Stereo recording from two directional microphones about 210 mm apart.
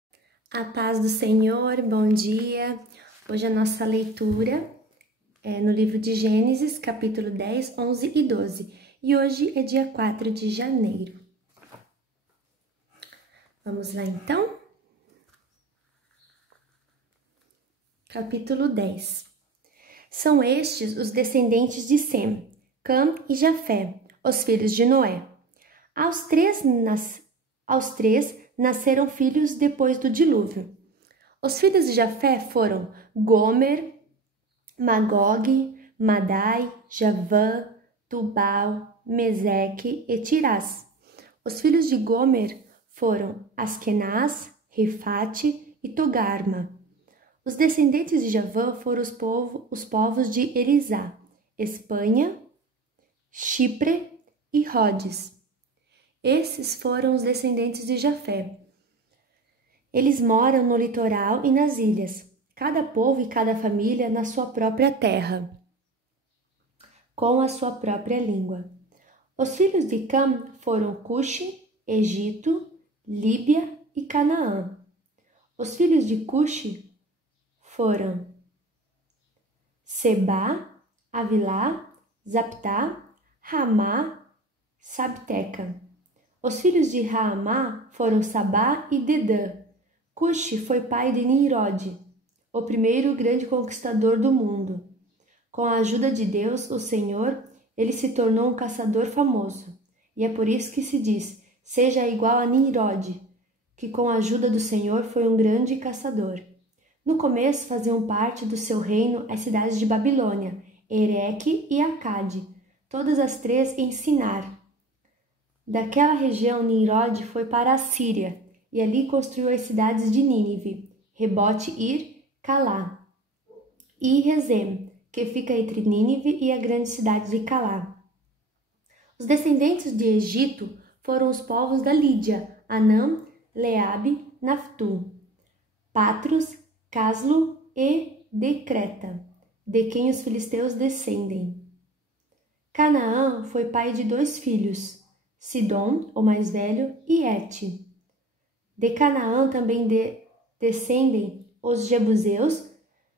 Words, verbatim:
A paz do Senhor, bom dia. Hoje a nossa leitura é no livro de Gênesis, capítulo dez, onze e doze. E hoje é dia quatro de janeiro. Vamos lá então? Capítulo dez. São estes os descendentes de Sem, Cam e Jafé, os filhos de Noé. Aos três, nas... Aos três nasceram filhos depois do dilúvio. Os filhos de Jafé foram Gomer, Magog, Madai, Javã, Tubal, Meseque e Tirás. Os filhos de Gomer foram Askenaz, Rifate e Togarma. Os descendentes de Javã foram os, povo, os povos de Elisá, Espanha, Chipre e Rhodes. Esses foram os descendentes de Jafé. Eles moram no litoral e nas ilhas, cada povo e cada família na sua própria terra, com a sua própria língua. Os filhos de Cam foram Cuxi, Egito, Líbia e Canaã. Os filhos de Cuxi foram Sebá, Avilá, Zaptá, Ramá, Sabteca. Os filhos de Raamá foram Sabá e Dedã. Cuxi foi pai de Nimrod, o primeiro grande conquistador do mundo. Com a ajuda de Deus, o Senhor, ele se tornou um caçador famoso. E é por isso que se diz, seja igual a Nimrod, que com a ajuda do Senhor foi um grande caçador. No começo faziam parte do seu reino as cidades de Babilônia, Ereque e Acade, todas as três em Sinar. Daquela região, Nimrod foi para a Síria e ali construiu as cidades de Nínive, Rebote-ir, Calá e Rezem, que fica entre Nínive e a grande cidade de Calá. Os descendentes de Egito foram os povos da Lídia, Anã, Leabe, Naftu, Patros, Caslu e de Creta, de quem os filisteus descendem. Canaã foi pai de dois filhos, Sidom, o mais velho, e Et. De Canaã também de, descendem os jebuseus,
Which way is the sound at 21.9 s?
40° right (ahead or behind).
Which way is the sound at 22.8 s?
45° right (ahead or behind).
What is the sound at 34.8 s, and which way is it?
Speech, 40° right (ahead or behind).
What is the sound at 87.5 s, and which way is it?
A woman's voice, 35° right (ahead or behind).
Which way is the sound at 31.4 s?
50° right (ahead or behind).